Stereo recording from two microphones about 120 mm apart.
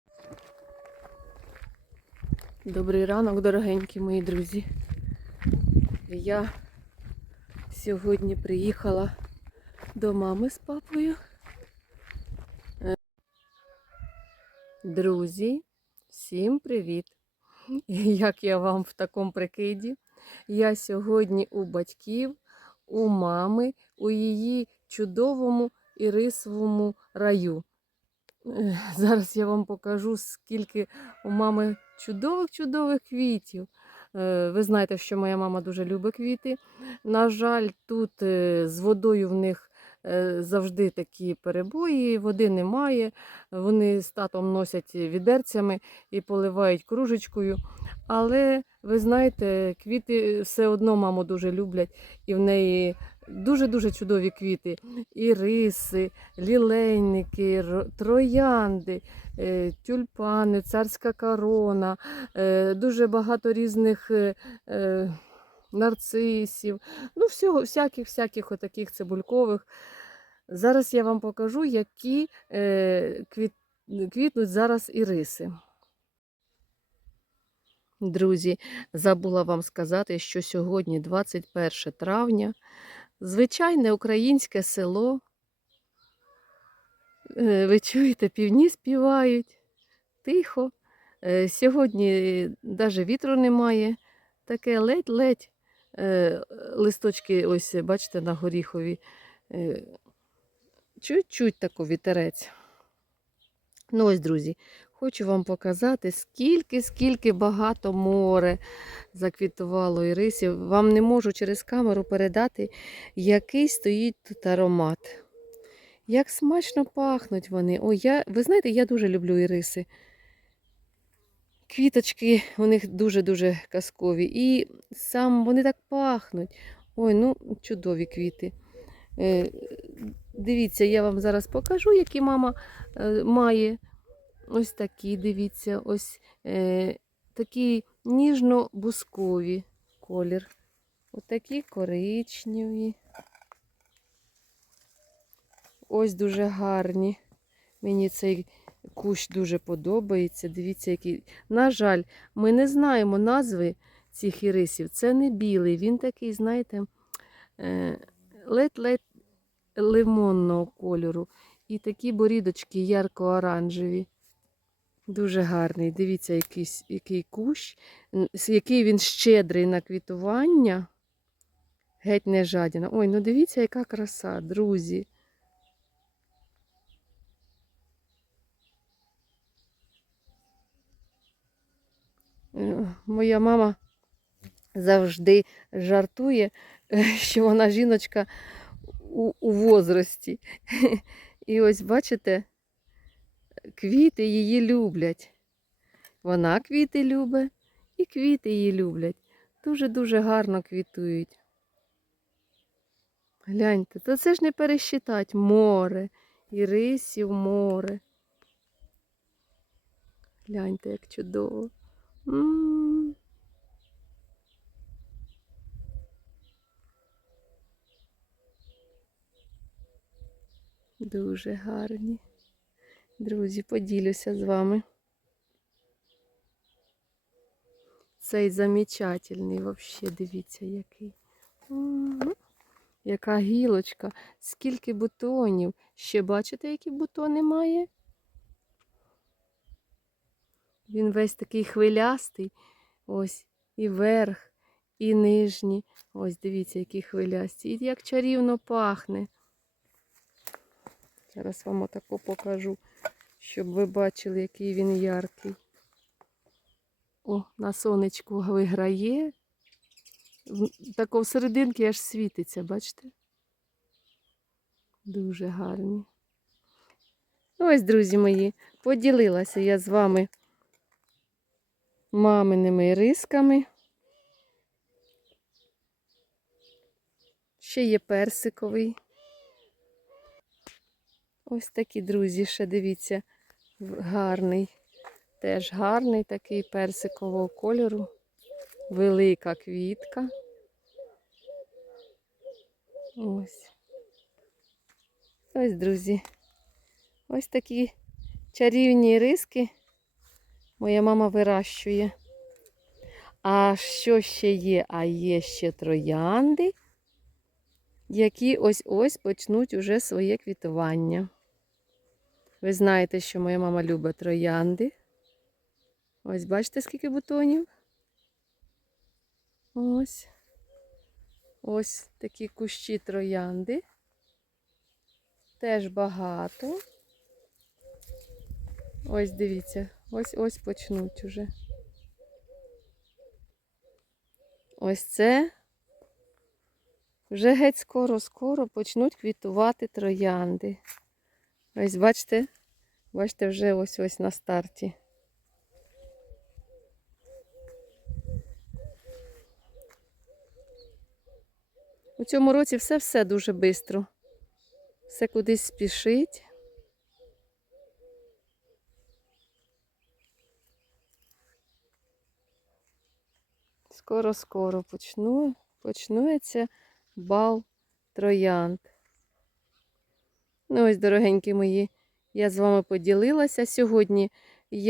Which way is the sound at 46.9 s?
20° right (ahead or behind).